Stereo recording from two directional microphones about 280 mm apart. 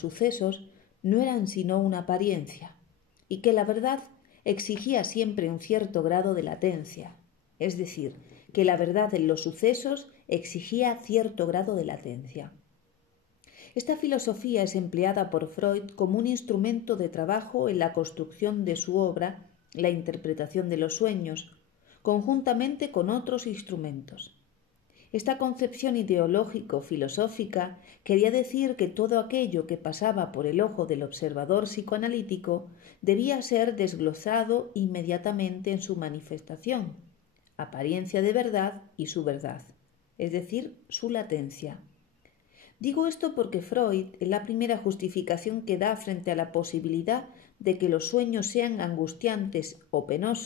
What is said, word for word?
sucesos no eran sino una apariencia y que la verdad exigía siempre un cierto grado de latencia, es decir, que la verdad en los sucesos exigía cierto grado de latencia. Esta filosofía es empleada por Freud como un instrumento de trabajo en la construcción de su obra, la interpretación de los sueños, conjuntamente con otros instrumentos. Esta concepción ideológico-filosófica quería decir que todo aquello que pasaba por el ojo del observador psicoanalítico debía ser desglosado inmediatamente en su manifestación, apariencia de verdad y su verdad, es decir, su latencia. Digo esto porque Freud es la primera justificación que da frente a la posibilidad de que los sueños sean angustiantes o penosos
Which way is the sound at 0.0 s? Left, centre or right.
Left.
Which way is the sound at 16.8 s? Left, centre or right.
Left.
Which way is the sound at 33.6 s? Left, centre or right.
Left.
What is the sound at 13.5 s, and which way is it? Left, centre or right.
Speech, left.